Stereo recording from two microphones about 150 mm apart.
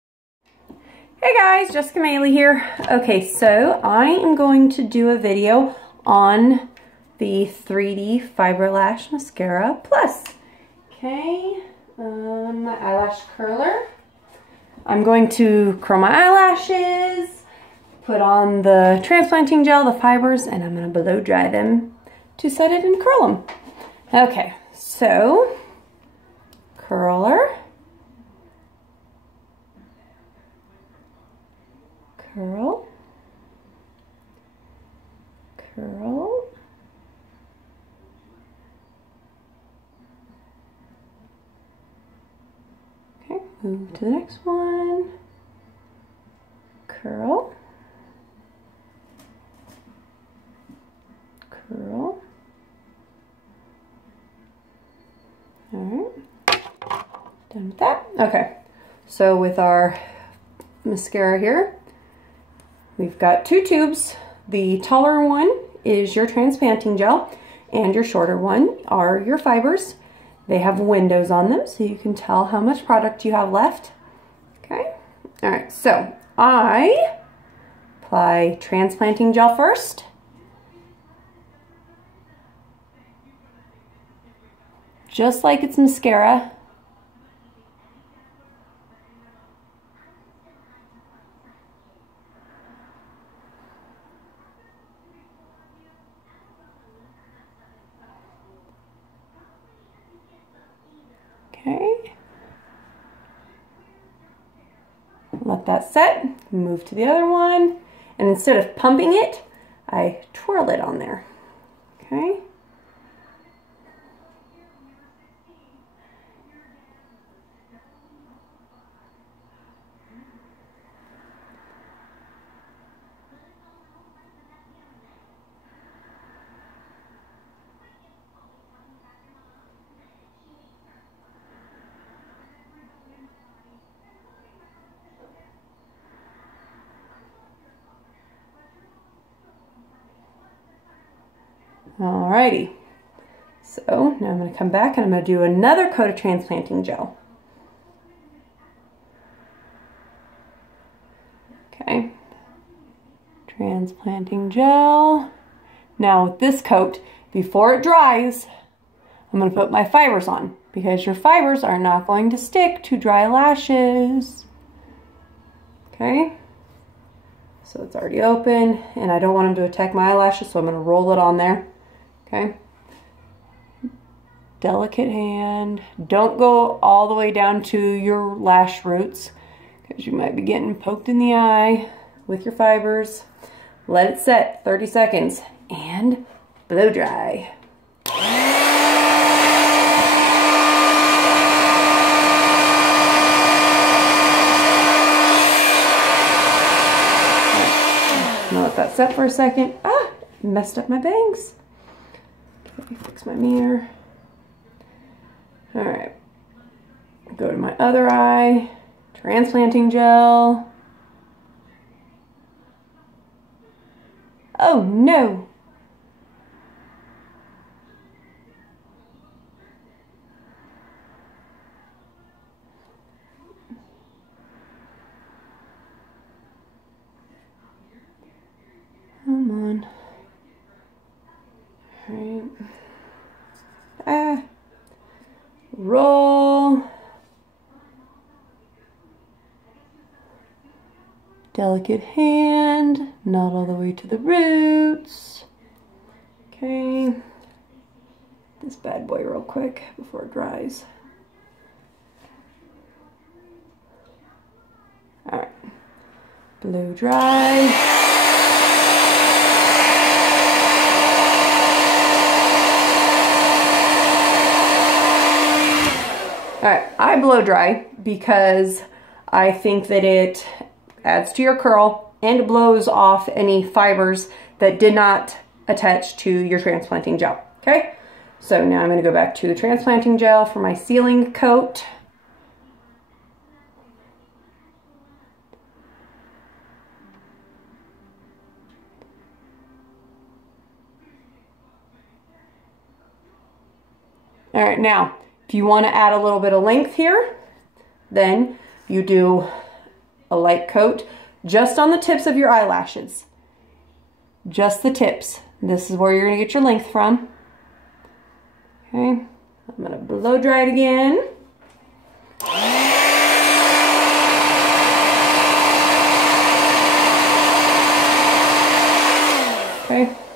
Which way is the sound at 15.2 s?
5° right (ahead or behind).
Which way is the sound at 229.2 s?
30° right (ahead or behind).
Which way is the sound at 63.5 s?
35° right (ahead or behind).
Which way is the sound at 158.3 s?
45° right (ahead or behind).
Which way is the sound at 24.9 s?
20° right (ahead or behind).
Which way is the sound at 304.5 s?
35° right (ahead or behind).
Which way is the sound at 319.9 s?
35° right (ahead or behind).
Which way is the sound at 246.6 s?
30° right (ahead or behind).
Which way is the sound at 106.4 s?
15° right (ahead or behind).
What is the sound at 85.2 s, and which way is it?
Speech, 45° right (ahead or behind).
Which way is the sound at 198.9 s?
35° right (ahead or behind).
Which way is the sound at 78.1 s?
20° right (ahead or behind).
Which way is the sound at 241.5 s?
30° right (ahead or behind).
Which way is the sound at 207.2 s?
25° right (ahead or behind).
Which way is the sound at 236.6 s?
40° right (ahead or behind).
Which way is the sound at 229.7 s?
30° right (ahead or behind).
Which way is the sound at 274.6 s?
15° right (ahead or behind).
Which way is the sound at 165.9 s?
30° right (ahead or behind).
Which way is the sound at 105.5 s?
40° right (ahead or behind).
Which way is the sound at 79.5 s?
35° right (ahead or behind).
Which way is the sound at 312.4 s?
55° left (ahead or behind).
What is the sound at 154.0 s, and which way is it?
Speech, 40° right (ahead or behind).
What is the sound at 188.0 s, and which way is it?
Vacuum cleaner, 40° left (ahead or behind).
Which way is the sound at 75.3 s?
15° right (ahead or behind).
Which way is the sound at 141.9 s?
30° right (ahead or behind).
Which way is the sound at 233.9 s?
20° right (ahead or behind).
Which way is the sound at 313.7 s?
Centre (ahead or behind).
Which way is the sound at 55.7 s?
30° right (ahead or behind).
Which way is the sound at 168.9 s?
25° right (ahead or behind).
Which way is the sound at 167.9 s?
25° right (ahead or behind).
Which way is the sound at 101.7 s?
45° right (ahead or behind).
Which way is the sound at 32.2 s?
40° right (ahead or behind).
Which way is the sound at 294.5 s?
35° right (ahead or behind).